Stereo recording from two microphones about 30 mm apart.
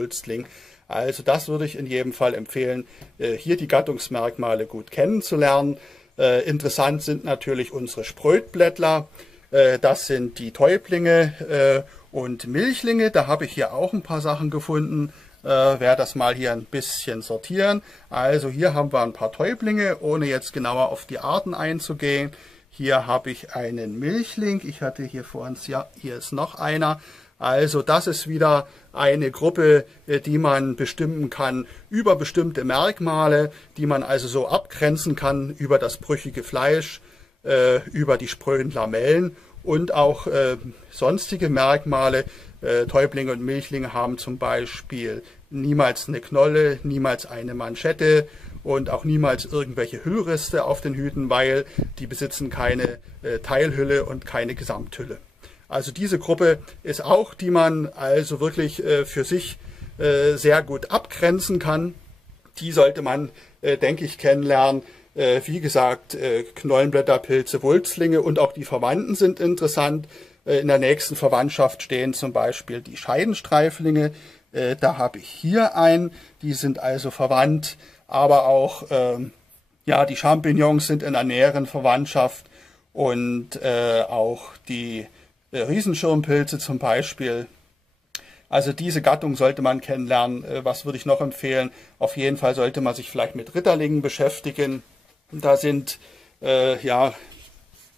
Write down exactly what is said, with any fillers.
Wulstling. Also das würde ich in jedem Fall empfehlen, hier die Gattungsmerkmale gut kennenzulernen. Interessant sind natürlich unsere Sprötblättler. Das sind die Täublinge und Milchlinge. Da habe ich hier auch ein paar Sachen gefunden. Äh, werde das mal hier ein bisschen sortieren. Also hier haben wir ein paar Täublinge, ohne jetzt genauer auf die Arten einzugehen. Hier habe ich einen Milchling. Ich hatte hier vor uns, ja, hier ist noch einer. Also das ist wieder eine Gruppe, die man bestimmen kann über bestimmte Merkmale, die man also so abgrenzen kann über das brüchige Fleisch, äh, über die spröden Lamellen und auch äh, sonstige Merkmale. Äh, Täublinge und Milchlinge haben zum Beispiel niemals eine Knolle, niemals eine Manschette und auch niemals irgendwelche Hüllreste auf den Hüten, weil die besitzen keine äh, Teilhülle und keine Gesamthülle. Also diese Gruppe ist auch, die man also wirklich äh, für sich äh, sehr gut abgrenzen kann. Die sollte man, äh, denke ich, kennenlernen. Äh, wie gesagt, äh, Knollenblätterpilze, Wulstlinge und auch die Verwandten sind interessant. In der nächsten Verwandtschaft stehen zum Beispiel die Scheidenstreiflinge. Äh, da habe ich hier einen. Die sind also verwandt, aber auch ähm, ja, die Champignons sind in einer näheren Verwandtschaft und äh, auch die äh, Riesenschirmpilze zum Beispiel. Also diese Gattung sollte man kennenlernen. Äh, was würde ich noch empfehlen? Auf jeden Fall sollte man sich vielleicht mit Ritterlingen beschäftigen. Da sind äh, ja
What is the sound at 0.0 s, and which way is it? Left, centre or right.
Speech, centre.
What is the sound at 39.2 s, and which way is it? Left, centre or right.
A man's voice, right.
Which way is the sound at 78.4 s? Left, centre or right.
Centre.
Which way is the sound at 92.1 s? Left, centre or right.
Right.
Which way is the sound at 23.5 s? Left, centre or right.
Right.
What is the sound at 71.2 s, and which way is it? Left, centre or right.
Speech, centre.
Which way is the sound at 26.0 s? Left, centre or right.
Centre.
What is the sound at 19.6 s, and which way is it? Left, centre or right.
Speech, right.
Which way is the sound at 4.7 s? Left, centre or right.
Centre.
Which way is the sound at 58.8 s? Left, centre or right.
Centre.